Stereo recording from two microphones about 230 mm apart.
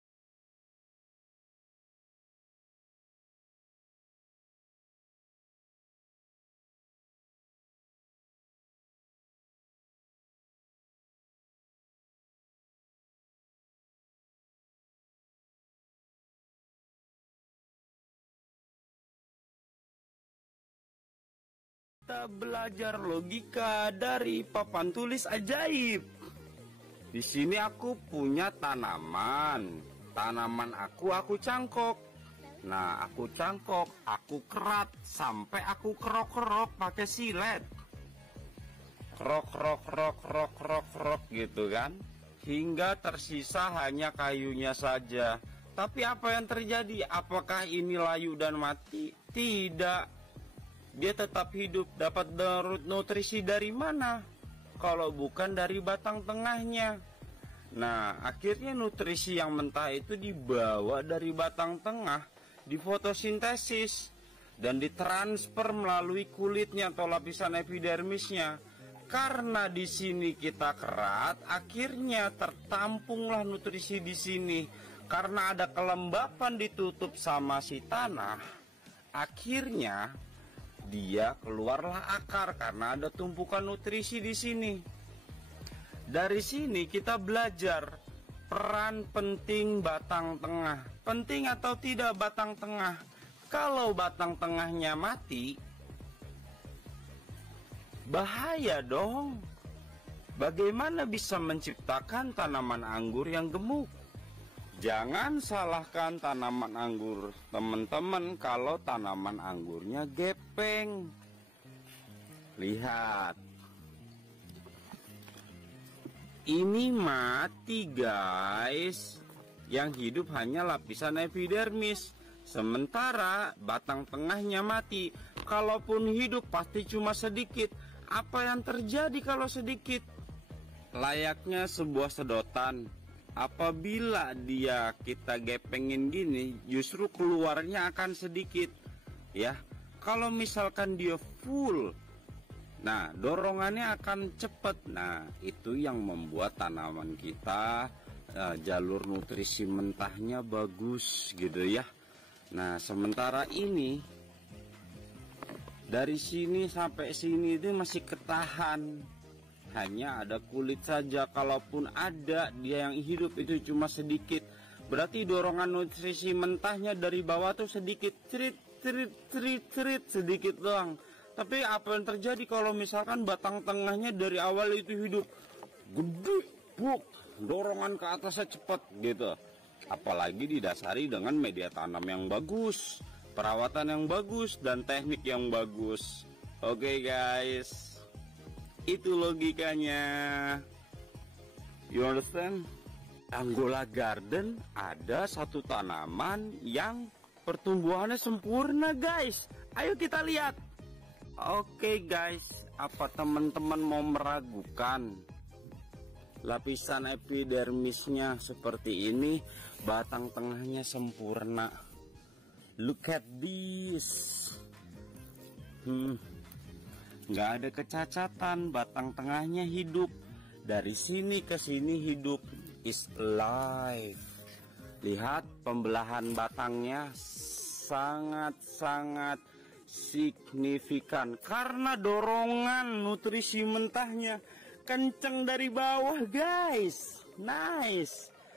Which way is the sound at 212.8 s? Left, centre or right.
Centre.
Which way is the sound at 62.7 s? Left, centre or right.
Centre.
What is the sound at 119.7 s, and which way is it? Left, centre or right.
Speech, centre.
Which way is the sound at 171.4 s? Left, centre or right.
Centre.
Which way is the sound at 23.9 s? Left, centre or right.
Centre.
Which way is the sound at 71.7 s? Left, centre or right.
Centre.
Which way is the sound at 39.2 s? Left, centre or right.
Centre.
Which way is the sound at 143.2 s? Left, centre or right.
Centre.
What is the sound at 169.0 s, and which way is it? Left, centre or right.
Speech, left.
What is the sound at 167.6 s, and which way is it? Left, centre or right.
Speech, centre.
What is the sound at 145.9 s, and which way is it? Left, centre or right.
Speech, centre.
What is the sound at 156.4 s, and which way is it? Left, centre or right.
Speech, centre.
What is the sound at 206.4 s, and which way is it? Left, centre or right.
Speech, centre.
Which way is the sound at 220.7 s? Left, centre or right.
Centre.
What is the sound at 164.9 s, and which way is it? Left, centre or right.
Speech, centre.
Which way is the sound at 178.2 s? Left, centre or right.
Centre.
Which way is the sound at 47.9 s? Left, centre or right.
Centre.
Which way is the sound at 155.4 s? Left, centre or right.
Centre.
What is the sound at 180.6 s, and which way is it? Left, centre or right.
Speech, centre.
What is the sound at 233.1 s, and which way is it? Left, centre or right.
Speech, centre.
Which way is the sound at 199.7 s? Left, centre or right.
Centre.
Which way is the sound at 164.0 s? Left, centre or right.
Right.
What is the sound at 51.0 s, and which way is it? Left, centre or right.
A man's voice, centre.